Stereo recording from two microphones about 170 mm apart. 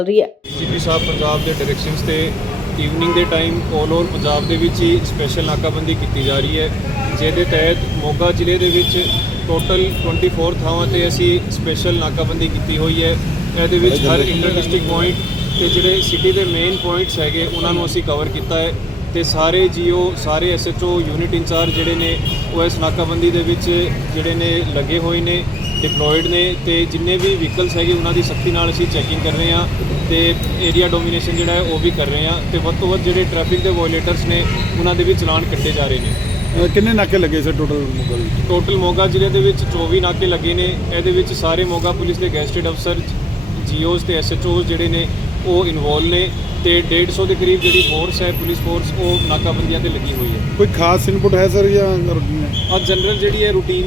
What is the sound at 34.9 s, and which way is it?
Speech, 30° right (ahead or behind).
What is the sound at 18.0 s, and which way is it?
Speech, 25° right (ahead or behind).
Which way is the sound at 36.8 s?
30° right (ahead or behind).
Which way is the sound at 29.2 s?
30° right (ahead or behind).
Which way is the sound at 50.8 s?
40° right (ahead or behind).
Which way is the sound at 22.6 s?
30° right (ahead or behind).